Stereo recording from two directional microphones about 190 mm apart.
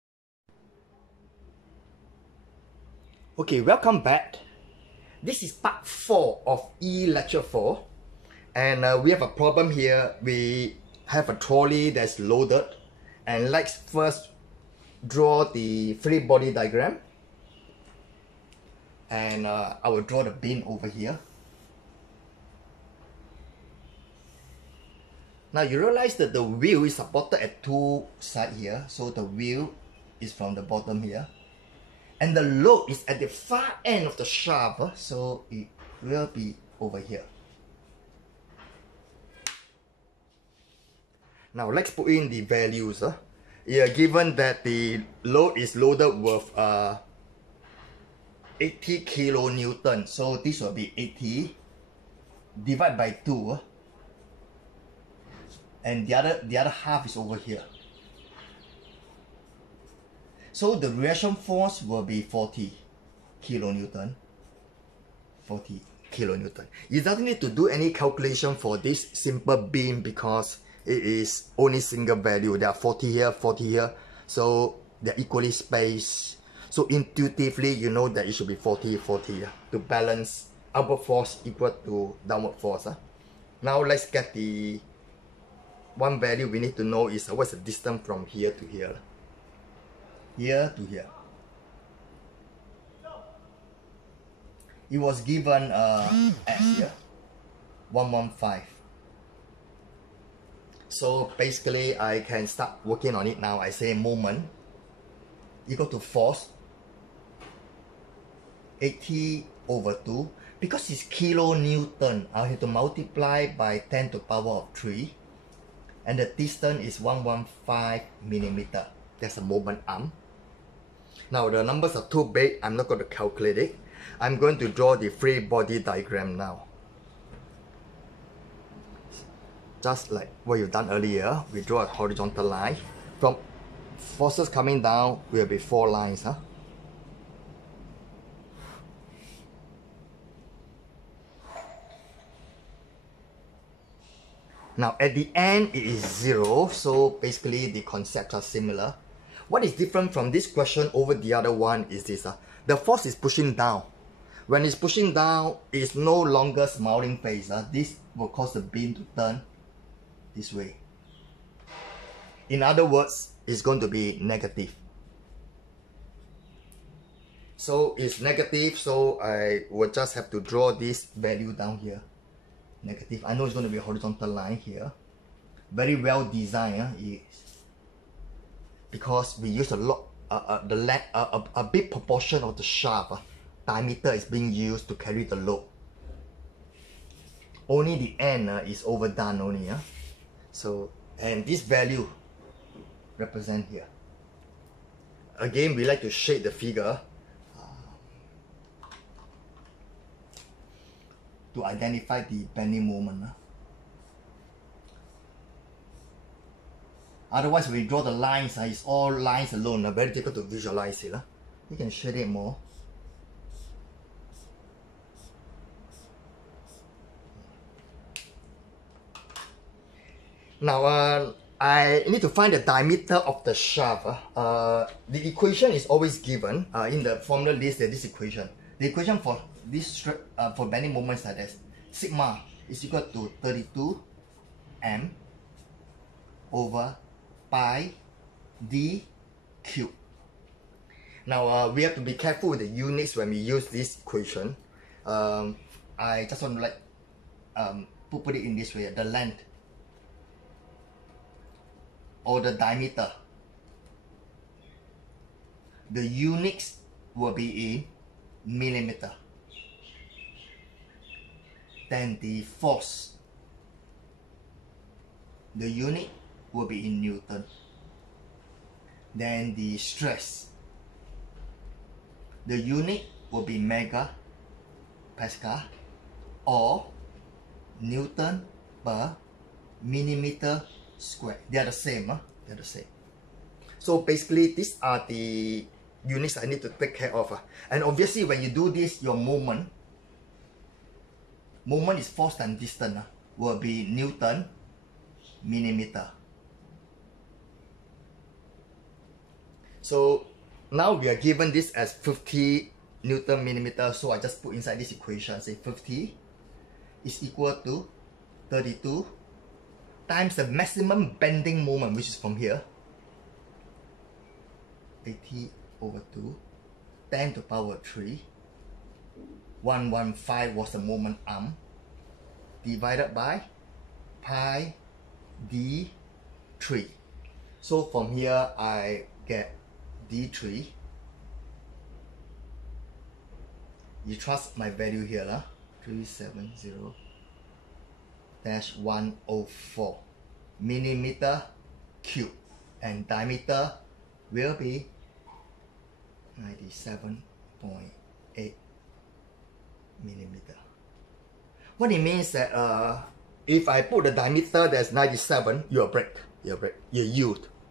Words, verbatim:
Okay, welcome back. This is part four of E lecture four, and uh, we have a problem here. We have a trolley that's loaded, and let's first draw the free body diagram. And uh, I will draw the bin over here. Now you realize that the wheel is supported at two sides here, so the wheel is from the bottom here. And the load is at the far end of the shaft, so it will be over here. Now let's put in the values. Uh. Yeah, given that the load is loaded with uh, eighty kilonewton, so this will be eighty divided by two, uh, and the other the other half is over here. So the reaction force will be forty kilonewton. forty kilonewton. You don't need to do any calculation for this simple beam because it is only single value. There are forty here, forty here, so they're equally spaced. So intuitively, you know that it should be forty, forty to balance upward force equal to downward force. Huh? Now let's get the one value we need to know is uh, what's the distance from here to here. Here to here. It was given uh, as here, one one five. So basically I can start working on it now. I say moment equal to force eighty over two. Because it's kilonewton, I have to multiply by ten to the power of three. And the distance is one hundred fifteen millimeter. That's a moment arm. Now the numbers are too big, I'm not going to calculate it. I'm going to draw the free body diagram now. Just like what you've done earlier, we draw a horizontal line. From forces coming down will be four lines. Huh? Now at the end it is zero, so basically the concepts are similar. What is different from this question over the other one is this. Uh, the force is pushing down. When it's pushing down, it's no longer smiling face. Uh, this will cause the beam to turn this way. In other words, it's going to be negative. So it's negative, so I will just have to draw this value down here. Negative. I know it's going to be a horizontal line here. Very well designed. Uh, it's because we use a lot, uh, uh, the uh, a, a big proportion of the shaft, uh, diameter is being used to carry the load. Only the end uh, is overdone only. Uh. So, and this value represent here. Again, we like to shade the figure to identify the bending moment. Otherwise, we draw the lines, it's all lines alone, very difficult to visualize it. You can shade it more. Now, uh, I need to find the diameter of the shaft. Uh, the equation is always given uh, in the formula list. This equation. The equation for this uh, for bending moments like this: sigma is equal to thirty-two m over pi d cube. Now uh, we have to be careful with the units when we use this equation. Um, I just want to like um, put it in this way: the length or the diameter. The units will be in millimeter. Then the force, the unit will be in Newton. Then the stress, the unit will be mega Pascal or Newton per millimeter square. They are the same. Huh? They are the same. So basically, these are the units I need to take care of. Huh? And obviously, when you do this, your moment, moment is force times distance, huh? will be Newton millimeter. So now we are given this as fifty Newton millimeter. So I just put inside this equation, say fifty is equal to thirty-two times the maximum bending moment, which is from here, eighty over two, ten to the power three, one hundred fifteen was the moment arm, divided by pi d three. So from here I get d three. You trust my value here, lah, three seven zero dash one oh four millimeter cube, and diameter will be ninety-seven point eight millimeter. What it means that uh, if I put the diameter that's ninety-seven, you'll break, you'll break, you yield.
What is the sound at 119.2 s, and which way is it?
Speech, 30° right (ahead or behind).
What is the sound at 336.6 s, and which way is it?
Speech, 40° right (ahead or behind).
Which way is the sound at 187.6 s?
15° right (ahead or behind).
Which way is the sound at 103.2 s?
40° right (ahead or behind).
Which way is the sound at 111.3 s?
45° right (ahead or behind).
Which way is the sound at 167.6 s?
30° right (ahead or behind).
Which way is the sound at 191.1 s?
35° right (ahead or behind).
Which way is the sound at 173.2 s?
25° right (ahead or behind).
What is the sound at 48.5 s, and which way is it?
Speech, 50° right (ahead or behind).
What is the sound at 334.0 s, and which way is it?
Speech, 60° right (ahead or behind).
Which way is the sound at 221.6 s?
10° right (ahead or behind).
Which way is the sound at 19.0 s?
30° right (ahead or behind).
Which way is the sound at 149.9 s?
5° right (ahead or behind).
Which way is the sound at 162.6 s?
40° right (ahead or behind).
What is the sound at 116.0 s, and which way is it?
Speech, 40° right (ahead or behind).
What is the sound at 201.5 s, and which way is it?
Speech, 30° right (ahead or behind).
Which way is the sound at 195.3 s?
5° right (ahead or behind).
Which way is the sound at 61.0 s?
55° right (ahead or behind).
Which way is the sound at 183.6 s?
15° right (ahead or behind).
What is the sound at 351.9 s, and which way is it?
Speech, 45° right (ahead or behind).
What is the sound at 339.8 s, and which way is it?
Speech, 55° right (ahead or behind).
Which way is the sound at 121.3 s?
30° right (ahead or behind).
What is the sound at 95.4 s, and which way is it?
Speech, 45° right (ahead or behind).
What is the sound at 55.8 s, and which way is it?
Speech, 40° right (ahead or behind).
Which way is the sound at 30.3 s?
35° right (ahead or behind).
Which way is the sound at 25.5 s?
50° right (ahead or behind).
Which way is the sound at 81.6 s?
15° right (ahead or behind).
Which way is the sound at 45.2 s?
40° right (ahead or behind).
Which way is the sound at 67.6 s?
15° right (ahead or behind).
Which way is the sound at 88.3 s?
35° right (ahead or behind).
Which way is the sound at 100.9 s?
45° right (ahead or behind).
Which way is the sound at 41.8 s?
35° right (ahead or behind).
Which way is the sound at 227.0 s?
30° right (ahead or behind).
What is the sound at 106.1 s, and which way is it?
Speech, 50° right (ahead or behind).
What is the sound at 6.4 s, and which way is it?
Speech, 25° right (ahead or behind).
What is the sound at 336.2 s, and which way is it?
Speech, 55° right (ahead or behind).